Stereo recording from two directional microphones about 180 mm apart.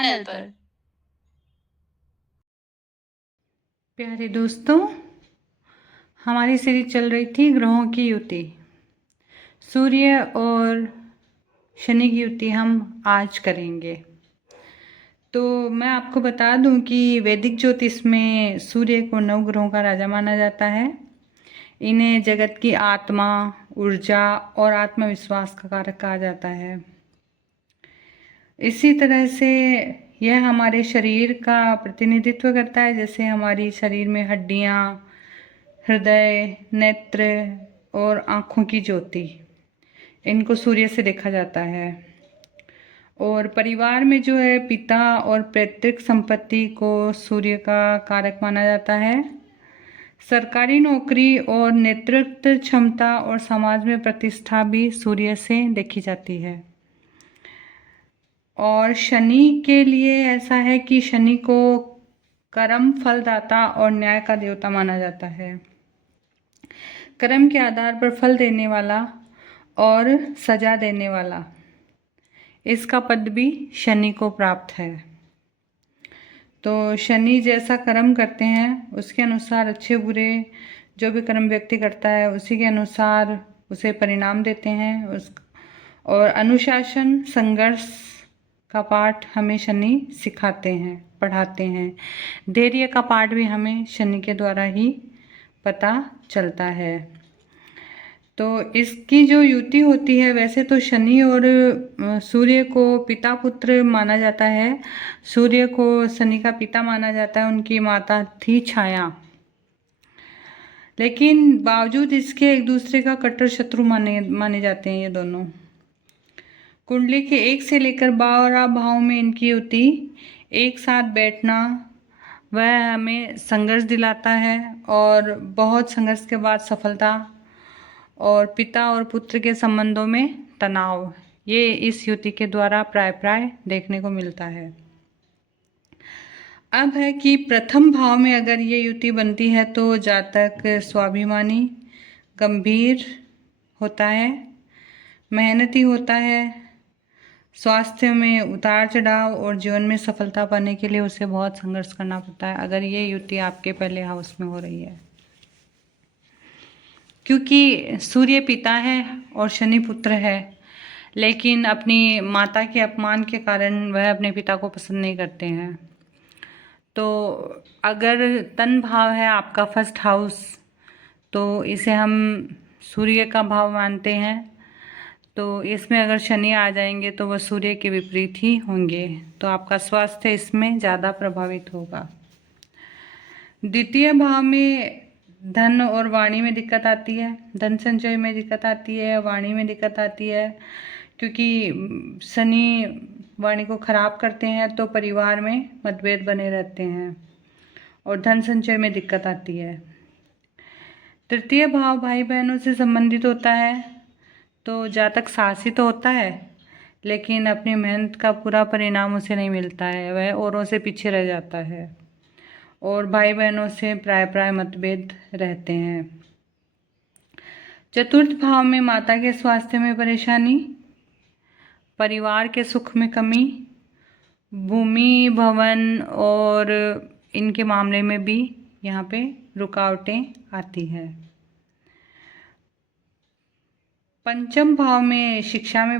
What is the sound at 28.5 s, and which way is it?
Speech, 30° right (ahead or behind).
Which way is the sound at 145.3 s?
30° right (ahead or behind).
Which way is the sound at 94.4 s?
25° right (ahead or behind).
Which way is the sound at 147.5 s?
30° right (ahead or behind).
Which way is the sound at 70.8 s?
30° right (ahead or behind).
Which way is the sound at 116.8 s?
30° right (ahead or behind).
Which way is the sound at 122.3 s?
10° right (ahead or behind).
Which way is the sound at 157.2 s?
15° right (ahead or behind).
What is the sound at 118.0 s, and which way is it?
Speech, 25° right (ahead or behind).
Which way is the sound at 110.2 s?
20° right (ahead or behind).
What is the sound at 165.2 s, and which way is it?
Speech, 10° right (ahead or behind).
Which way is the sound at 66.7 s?
25° right (ahead or behind).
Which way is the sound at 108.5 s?
10° right (ahead or behind).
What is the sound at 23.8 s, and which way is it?
Speech, 30° right (ahead or behind).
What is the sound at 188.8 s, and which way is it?
Speech, 20° right (ahead or behind).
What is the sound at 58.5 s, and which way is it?
A woman's voice, 35° right (ahead or behind).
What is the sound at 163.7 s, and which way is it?
Speech, 5° right (ahead or behind).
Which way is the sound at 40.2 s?
35° right (ahead or behind).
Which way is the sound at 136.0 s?
25° right (ahead or behind).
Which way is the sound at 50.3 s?
35° right (ahead or behind).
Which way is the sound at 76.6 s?
30° right (ahead or behind).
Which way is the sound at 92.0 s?
15° right (ahead or behind).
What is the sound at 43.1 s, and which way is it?
Speech, 30° right (ahead or behind).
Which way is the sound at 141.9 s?
25° right (ahead or behind).